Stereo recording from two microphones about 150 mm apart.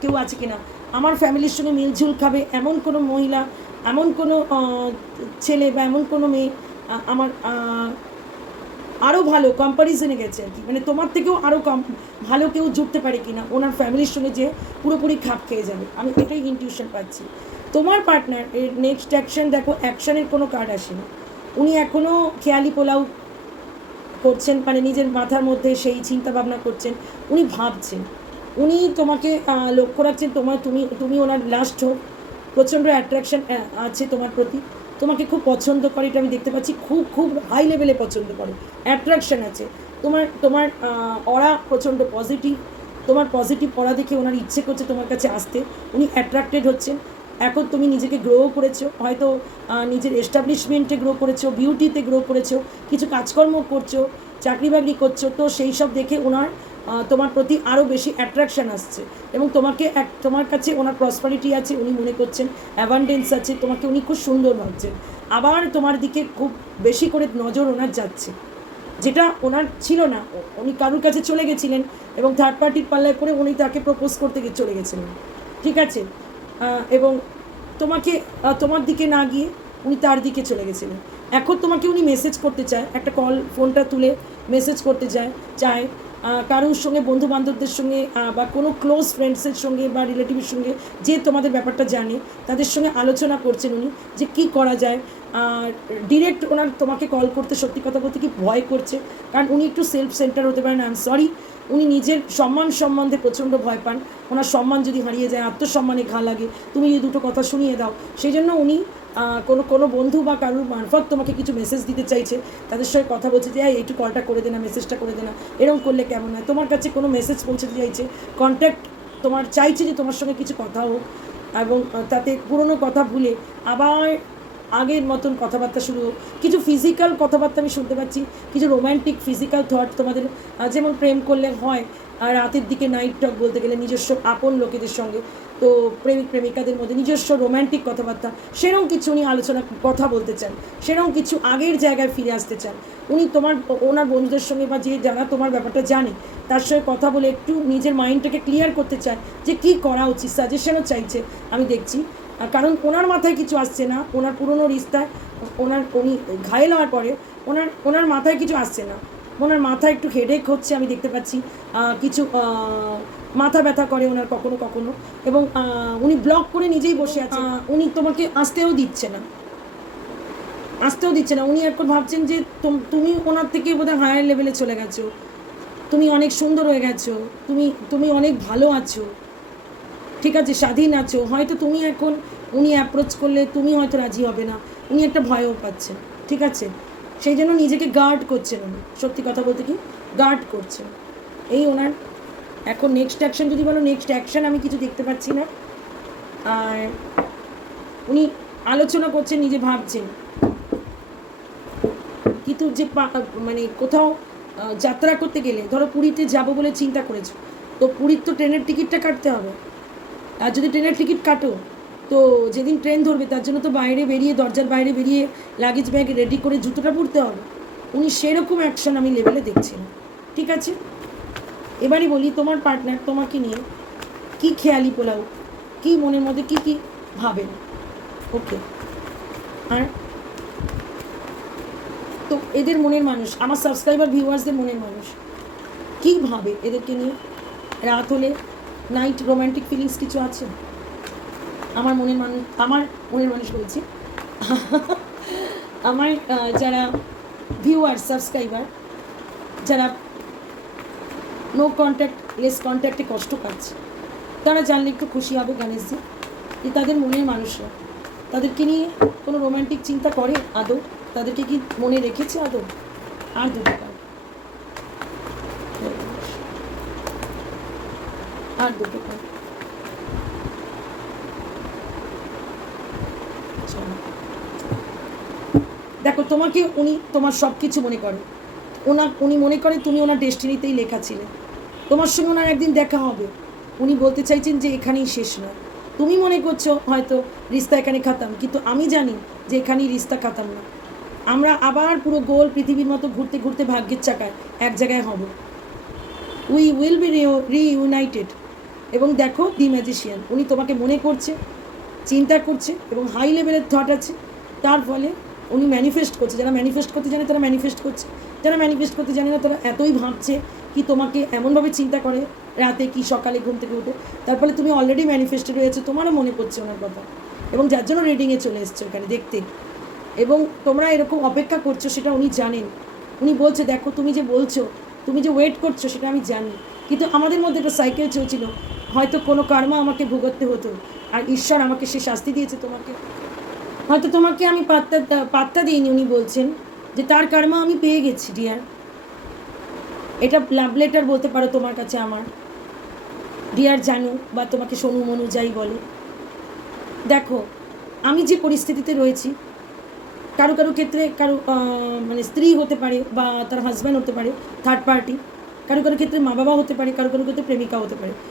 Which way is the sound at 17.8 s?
60° right (ahead or behind).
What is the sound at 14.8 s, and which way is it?
A woman's voice, 60° right (ahead or behind).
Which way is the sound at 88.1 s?
55° right (ahead or behind).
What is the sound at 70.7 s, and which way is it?
A woman's voice, 60° right (ahead or behind).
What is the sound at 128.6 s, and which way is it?
A woman's voice, 60° right (ahead or behind).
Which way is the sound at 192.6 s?
90° right.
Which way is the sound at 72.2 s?
55° right (ahead or behind).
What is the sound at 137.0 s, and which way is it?
Speech, 50° right (ahead or behind).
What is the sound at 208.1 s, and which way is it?
Speech, 90° right.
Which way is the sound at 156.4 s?
60° right (ahead or behind).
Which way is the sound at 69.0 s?
55° right (ahead or behind).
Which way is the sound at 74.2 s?
65° right (ahead or behind).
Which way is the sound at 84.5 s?
65° right (ahead or behind).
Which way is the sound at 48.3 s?
55° right (ahead or behind).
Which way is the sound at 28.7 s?
90° right.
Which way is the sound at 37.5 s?
65° right (ahead or behind).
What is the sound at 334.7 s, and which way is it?
Speech, 65° right (ahead or behind).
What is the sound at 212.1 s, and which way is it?
Speech, 30° right (ahead or behind).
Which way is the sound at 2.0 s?
60° right (ahead or behind).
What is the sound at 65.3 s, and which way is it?
A woman's voice, 55° right (ahead or behind).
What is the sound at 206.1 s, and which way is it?
A woman's voice, 90° right.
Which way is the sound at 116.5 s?
60° right (ahead or behind).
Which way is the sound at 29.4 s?
65° right (ahead or behind).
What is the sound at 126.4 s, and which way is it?
A woman's voice, 55° right (ahead or behind).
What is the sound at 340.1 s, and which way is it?
Speech, 55° right (ahead or behind).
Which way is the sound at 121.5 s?
60° right (ahead or behind).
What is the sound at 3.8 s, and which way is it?
A woman's voice, 60° right (ahead or behind).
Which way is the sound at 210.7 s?
30° right (ahead or behind).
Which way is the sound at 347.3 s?
60° right (ahead or behind).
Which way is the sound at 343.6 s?
60° right (ahead or behind).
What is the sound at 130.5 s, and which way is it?
A woman's voice, 65° right (ahead or behind).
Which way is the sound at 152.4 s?
55° right (ahead or behind).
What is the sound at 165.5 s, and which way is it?
A woman's voice, 55° right (ahead or behind).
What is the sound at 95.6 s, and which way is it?
Speech, 60° right (ahead or behind).